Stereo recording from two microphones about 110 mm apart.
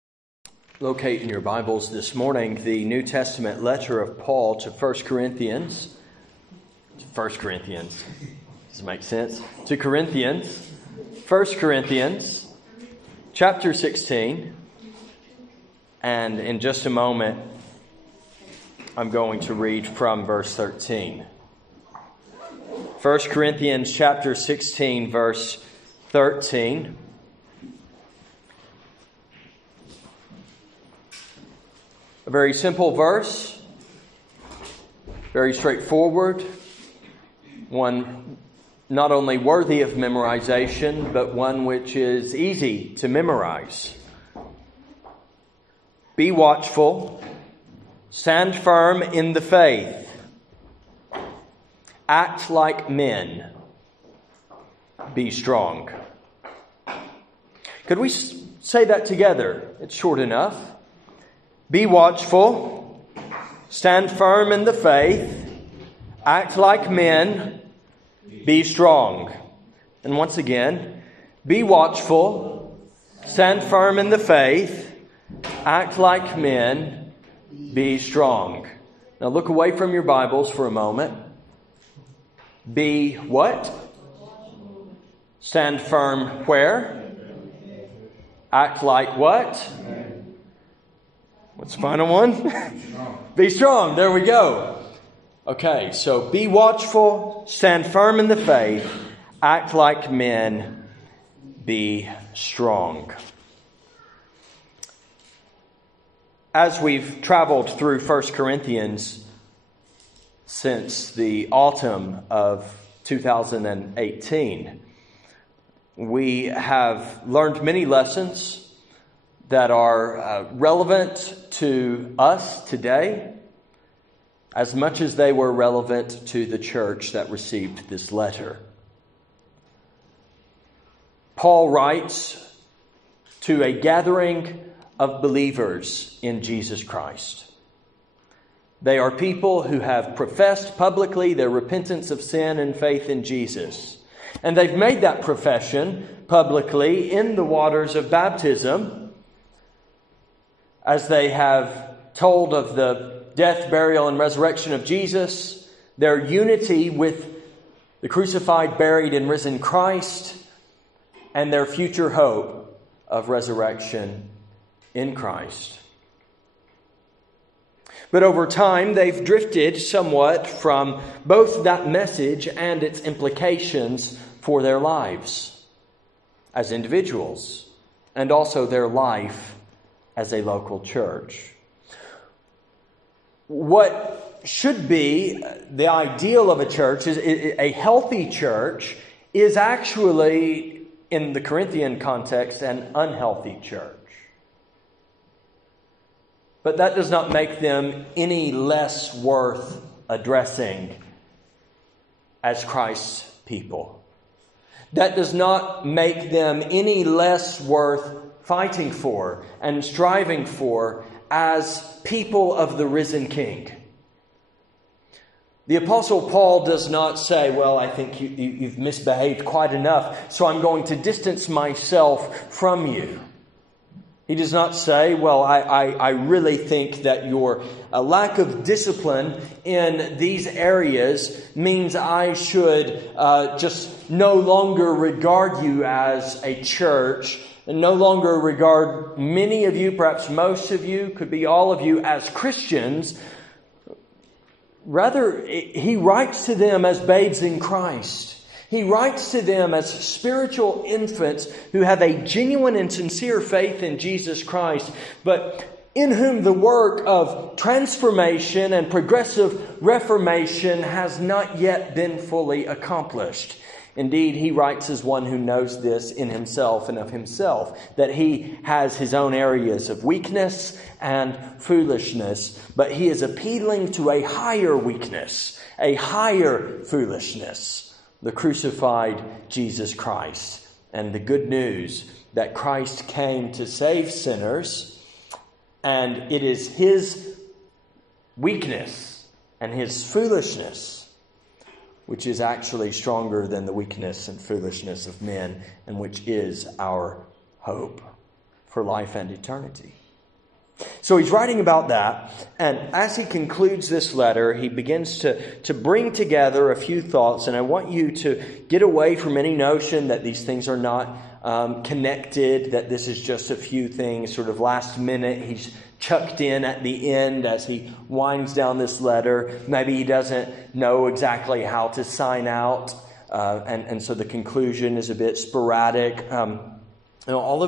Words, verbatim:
Locate in your Bibles this morning the New Testament letter of Paul to First Corinthians. First Corinthians. Does it make sense? To Corinthians. First Corinthians, chapter sixteen. And in just a moment, I'm going to read from verse thirteen. First Corinthians chapter sixteen, verse thirteen. A very simple verse, very straightforward, one not only worthy of memorization, but one which is easy to memorize. Be watchful, stand firm in the faith, act like men, be strong. Could we say that together? It's short enough. Be watchful, stand firm in the faith, act like men, be strong. And once again, be watchful, stand firm in the faith, act like men, be strong. Now look away from your Bibles for a moment. Be what? Stand firm where? Act like what? What's the final one? Be strong. There we go. Okay, so be watchful, stand firm in the faith, act like men, be strong. As we've traveled through First Corinthians since the autumn of two thousand eighteen, we have learned many lessons that are uh, relevant to us today, as much as they were relevant to the church that received this letter. Paul writes to a gathering of believers in Jesus Christ. They are people who have professed publicly their repentance of sin and faith in Jesus. And they've made that profession publicly in the waters of baptism, as they have told of the death, burial, and resurrection of Jesus, their unity with the crucified, buried, and risen Christ, and their future hope of resurrection in Christ. But over time, they've drifted somewhat from both that message and its implications for their lives. as individuals, and also their life as a local church. What should be the ideal of a church is a healthy church is actually, in the Corinthian context, an unhealthy church. But that does not make them any less worth addressing as Christ's people. That does not make them any less worth fighting for and striving for as people of the risen King. The Apostle Paul does not say, well, I think you, you, you've misbehaved quite enough, so I'm going to distance myself from you. He does not say, well, I, I, I really think that your uh, lack of discipline in these areas means I should uh, just no longer regard you as a church, and no longer regard many of you, perhaps most of you, could be all of you, as Christians. Rather, he writes to them as babes in Christ. He writes to them as spiritual infants who have a genuine and sincere faith in Jesus Christ, but in whom the work of transformation and progressive reformation has not yet been fully accomplished. Indeed, he writes as one who knows this in himself and of himself, that he has his own areas of weakness and foolishness, but he is appealing to a higher weakness, a higher foolishness, the crucified Jesus Christ, and the good news that Christ came to save sinners, and it is his weakness and his foolishness which is actually stronger than the weakness and foolishness of men, and which is our hope for life and eternity. So he's writing about that, and as he concludes this letter, he begins to, to bring together a few thoughts, and I want you to get away from any notion that these things are not um, connected, that this is just a few things sort of last minute he's chucked in at the end as he winds down this letter. Maybe he doesn't know exactly how to sign out, uh, and, and so the conclusion is a bit sporadic. Um, you know, all of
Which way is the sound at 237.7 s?
50° left (ahead or behind).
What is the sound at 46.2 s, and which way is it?
A man's voice, 15° left (ahead or behind).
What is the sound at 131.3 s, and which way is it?
A man's voice, 10° left (ahead or behind).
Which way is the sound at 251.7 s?
5° left (ahead or behind).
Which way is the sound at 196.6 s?
15° left (ahead or behind).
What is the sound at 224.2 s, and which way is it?
A man's voice, 30° left (ahead or behind).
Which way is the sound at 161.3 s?
25° left (ahead or behind).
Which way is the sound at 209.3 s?
20° left (ahead or behind).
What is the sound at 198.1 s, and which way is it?
A man's voice, 35° left (ahead or behind).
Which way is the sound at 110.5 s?
5° left (ahead or behind).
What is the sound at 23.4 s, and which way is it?
A man's voice, 15° left (ahead or behind).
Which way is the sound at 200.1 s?
15° left (ahead or behind).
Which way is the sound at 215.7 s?
25° left (ahead or behind).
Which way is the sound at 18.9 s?
15° left (ahead or behind).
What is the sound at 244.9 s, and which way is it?
A man's voice, 15° left (ahead or behind).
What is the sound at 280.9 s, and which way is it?
A man's voice, 20° left (ahead or behind).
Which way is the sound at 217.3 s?
80° left.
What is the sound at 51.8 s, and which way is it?
A man's voice, 15° left (ahead or behind).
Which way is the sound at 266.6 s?
20° left (ahead or behind).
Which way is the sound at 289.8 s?
30° left (ahead or behind).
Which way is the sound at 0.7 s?
5° left (ahead or behind).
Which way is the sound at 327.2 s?
40° left (ahead or behind).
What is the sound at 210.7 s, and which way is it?
A man's voice, 20° left (ahead or behind).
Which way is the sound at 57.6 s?
15° left (ahead or behind).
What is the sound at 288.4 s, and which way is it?
Speech, 15° left (ahead or behind).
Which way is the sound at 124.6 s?
15° left (ahead or behind).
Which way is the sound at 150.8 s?
20° left (ahead or behind).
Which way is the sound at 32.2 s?
15° left (ahead or behind).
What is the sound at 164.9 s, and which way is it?
A man's voice, 20° left (ahead or behind).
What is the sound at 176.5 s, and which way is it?
A man's voice, 10° left (ahead or behind).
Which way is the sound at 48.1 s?
15° left (ahead or behind).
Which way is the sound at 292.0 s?
30° left (ahead or behind).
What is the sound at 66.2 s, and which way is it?
A man's voice, 15° left (ahead or behind).